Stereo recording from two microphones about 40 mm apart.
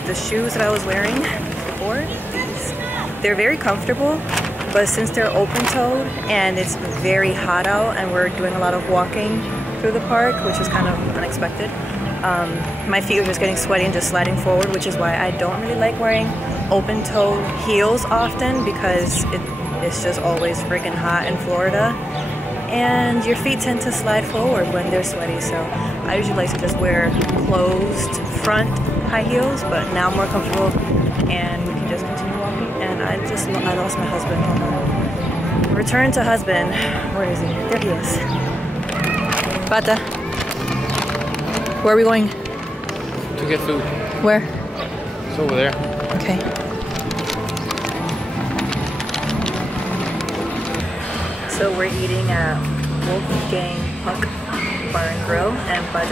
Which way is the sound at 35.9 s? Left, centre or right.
Centre.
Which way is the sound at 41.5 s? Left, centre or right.
Centre.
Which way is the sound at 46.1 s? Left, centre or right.
Centre.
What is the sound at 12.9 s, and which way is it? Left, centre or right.
Speech, centre.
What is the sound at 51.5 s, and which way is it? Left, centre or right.
Speech, centre.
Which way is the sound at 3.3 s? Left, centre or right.
Centre.